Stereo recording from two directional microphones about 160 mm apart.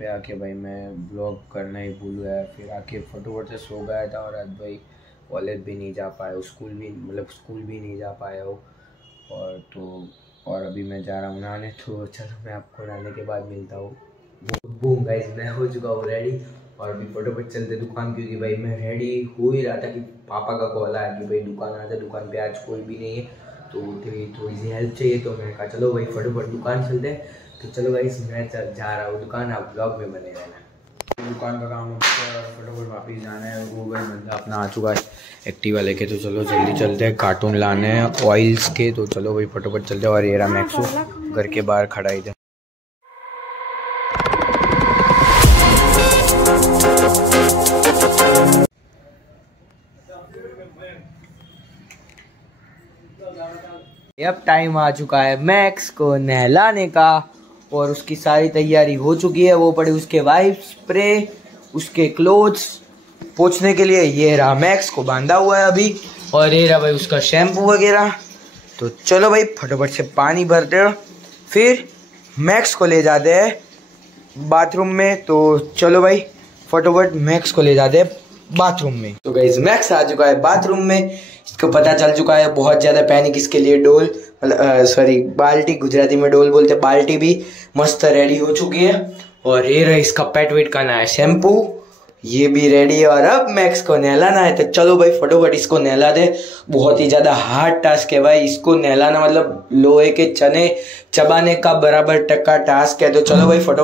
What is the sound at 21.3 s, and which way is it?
Speech, 15° left (ahead or behind).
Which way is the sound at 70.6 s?
5° right (ahead or behind).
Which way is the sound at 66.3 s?
35° left (ahead or behind).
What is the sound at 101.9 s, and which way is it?
Speech, centre (ahead or behind).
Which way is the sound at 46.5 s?
Centre (ahead or behind).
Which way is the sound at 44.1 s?
Centre (ahead or behind).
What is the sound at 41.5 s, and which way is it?
Speech, centre (ahead or behind).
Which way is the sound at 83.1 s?
10° left (ahead or behind).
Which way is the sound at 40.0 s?
5° left (ahead or behind).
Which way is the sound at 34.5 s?
Centre (ahead or behind).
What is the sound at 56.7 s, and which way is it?
Speech, 10° right (ahead or behind).